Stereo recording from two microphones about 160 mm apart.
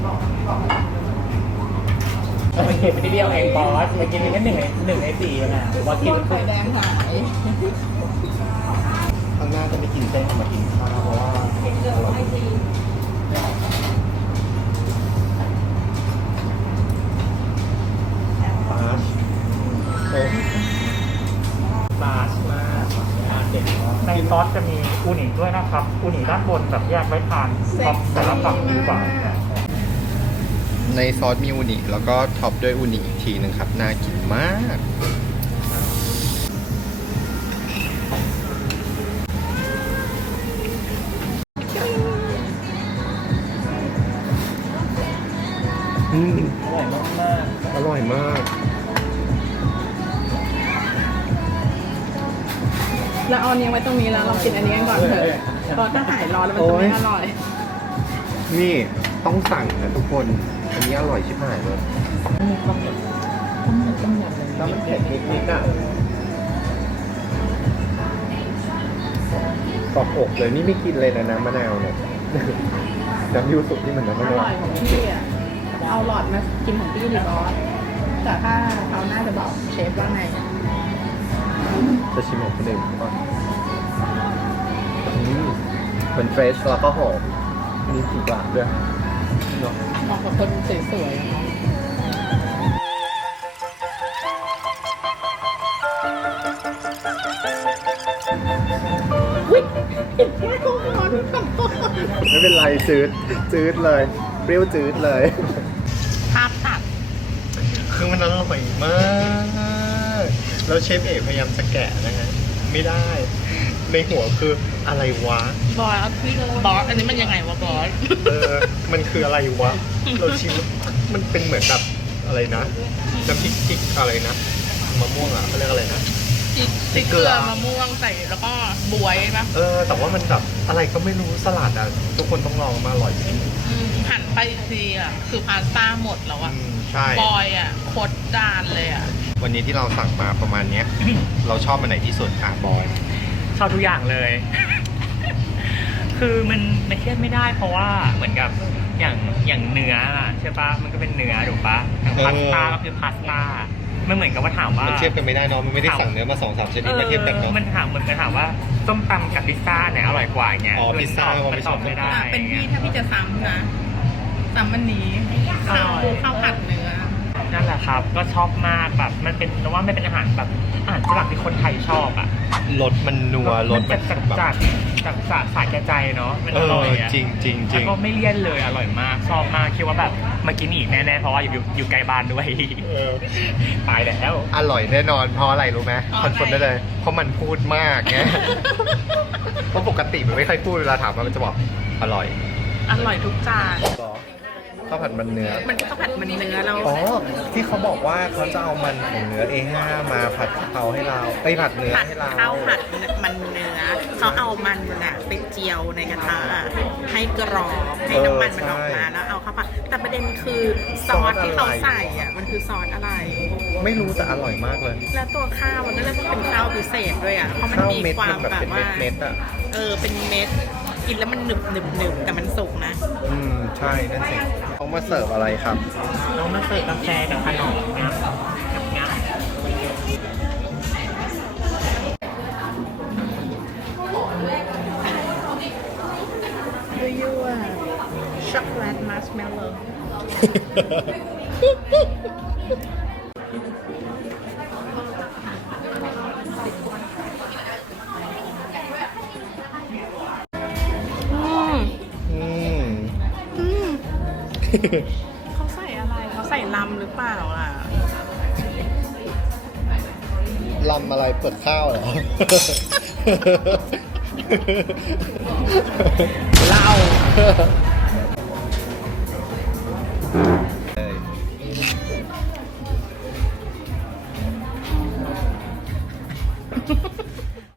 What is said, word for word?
เราไปเก็บไปที่เดียวเองบอสเมื่อกี้มีแค่หนึ่งในหนึ่งในสี่นะบอสกินไข่แดงหายข้างหน้าจะไม่กินเส้นมากินข้าวเพราะว่าเองอร่อยปาชโอ้ปาชมากในซอสจะมีอูนิด้วยนะครับอูนิด้านบนแบบแยกไว้ทานท็อปแต่ละฝั่งดีกว่าในซอสมีอูนิแล้วก็ท็อปด้วยอูนิอีกทีหนึ่งครับน่ากินมากอืมอร่อยมากมากอร่อยมากเราเอาอันนี้ไว้ตรงนี้แล้วเรากินอันนี้กันก่อนเถอะเพราะถ้าหายร้อนแล้วมันจะไม่อร่อยนี่ต้องสั่งนะทุกคนอันนี้อร่อยชิบหายเลยต้องยำต้องยำต้องยำเลยแล้วมันเผ็ดนิดๆอ่ะกรอบอกเลยนี่ไม่กินเลยนะน้ำมะนาวเนี่ยน้ำยูสุที่มันน้ำมะนาวอร่อยของพี่อ่ะเอาหลอดมากินของพี่ดีบอสแต่ถ้าเขาน่าจะบอกเชฟว่าไงจะชิมของคนอื่นก่อนมันเฟรชแล้วก็หอมมีกลิ่นหวานด้วยเนาะเหมาะกับคนสวยๆอุ๊ยไม่ต้องนอนไม่เป็นไรจืดจืดเลยเปรี้ยวจืดเลยภาพตัดคือมันอร่อยมากแล้วเชฟเอกพยายามจะแกะนะฮะไม่ได้ในหัวคืออะไรวะบอสบอสอันนี้มันยังไงวะบอสเออมันคืออะไรวะเราชิมมันเป็นเหมือนแบบอะไรนะน้ำพริกจิกอะไรนะมะม่วงอ่ะเขาเรียกอะไรนะจิกเกลือมะม่วงใส่แล้วก็บวยไหมเออแต่ว่ามันแบบอะไรก็ไม่รู้สลัดอ่ะทุกคนต้องลองมาอร่อยจริงหันไปทีอ่ะคือพาสต้าหมดแล้วอ่ะใช่บอยอ่ะโคตรจานเลยอ่ะวันนี้ที่เราสั่งมาประมาณนี้ เราชอบมันไหนที่สุดอ่ะบอยชอบทุกอย่างเลย คือมันไม่เครียดไม่ได้เพราะว่าเหมือนกับอย่างอย่างเนื้อใช่ปะมันก็เป็นเนื้อถูกปะอย่างพาสต้าก็คือพาสต้ามันเหมือนกับว่าถามว่ามันเทียบกันไม่ได้เนาะมันไม่ได้สั่งเนื้อมาสองสามชนิดมาเทียบกันเนาะมันถามเหมือนกันถามว่าส้มตำกับพิซซ่าเนี่ยอร่อยกว่าเงี้ยอ๋อพิซซ่ามันตอบไม่ได้เป็นพี่ถ้าพี่จะซ้ำนะซ้ำมันนี้ข้าวข้าวผัดเนื้อนั่นแหละครับก็ชอบมากแบบมันเป็นเพราะว่ามันเป็นอาหารแบบอาหารฝรั่งที่คนไทยชอบอ่ะรสมันนัวรสมันจัดจัดจัดสะสะใจเนาะมันอร่อยอ่ะจริงจริงแล้วก็ไม่เลี่ยนเลยอร่อยมากชอบมากคิดว่าแบบมากินอีกแน่ๆเพราะว่าอยู่อยู่ไกลบ้านด้วยตายแล้วอร่อยแน่นอนเพราะอะไรรู้ไหมคอนเฟิร์มได้เลยเพราะมันพูดมากไงเพราะปกติมันไม่ค่อยพูดเวลาถามมันจะบอกอร่อยอร่อยทุกจานข้าวผัดมันเนื้อมันข้าวผัดมันเนื้อเราอ๋อที่เขาบอกว่าเขาจะเอามันของเนื้อ เอ ห้า มาผัดกะเพราให้เราไปผัดเนื้อให้เราข้าวผัดมันเนื้อเขาเอามันน่ะไปเจียวในกระทะให้กรอบให้น้ำมันมันออกมาแล้วเอาข้าวผัดแต่ประเด็นคือซอสที่เขาใส่อ่ะมันคือซอสอะไรไม่รู้แต่อร่อยมากเลยแล้วตัวข้าวมันก็เลยเป็นข้าวพิเศษด้วยอ่ะเพราะมันมีความแบบว่าเม็ดอ่ะเออเป็นเม็ดกินแล้วมันหนึบหนึบหนึบแต่มันสุกนะอืมใช่นั่นสิเขามาเสิร์ฟอะไรครับเขามาเสิร์ฟกาแฟกับขนมนะยั่วช็อกโกแลตมัชเมลโล่เขาใส่อะไรเขาใส่ลำหรือเปล่าอ่ะลำอะไรเปิดข้าวเหรอเหล้า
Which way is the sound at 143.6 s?
10° right (ahead or behind).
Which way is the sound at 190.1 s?
10° right (ahead or behind).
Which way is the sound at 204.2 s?
25° right (ahead or behind).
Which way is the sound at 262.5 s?
Centre (ahead or behind).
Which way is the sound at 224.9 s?
5° right (ahead or behind).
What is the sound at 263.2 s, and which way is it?
Speech, 55° left (ahead or behind).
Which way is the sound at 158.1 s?
20° right (ahead or behind).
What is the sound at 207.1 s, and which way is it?
A woman's voice, 25° right (ahead or behind).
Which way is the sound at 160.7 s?
90° right.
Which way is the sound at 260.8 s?
55° left (ahead or behind).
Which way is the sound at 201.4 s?
10° left (ahead or behind).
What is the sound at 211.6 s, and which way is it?
Speech, 25° right (ahead or behind).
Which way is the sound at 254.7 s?
50° left (ahead or behind).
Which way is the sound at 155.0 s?
90° right.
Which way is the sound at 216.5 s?
25° right (ahead or behind).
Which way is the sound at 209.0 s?
20° right (ahead or behind).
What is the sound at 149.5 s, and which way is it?
Speech, 15° right (ahead or behind).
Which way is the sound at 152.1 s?
90° right.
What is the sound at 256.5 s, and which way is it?
A woman's voice, 5° right (ahead or behind).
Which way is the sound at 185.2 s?
10° right (ahead or behind).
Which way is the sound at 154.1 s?
15° right (ahead or behind).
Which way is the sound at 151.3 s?
15° right (ahead or behind).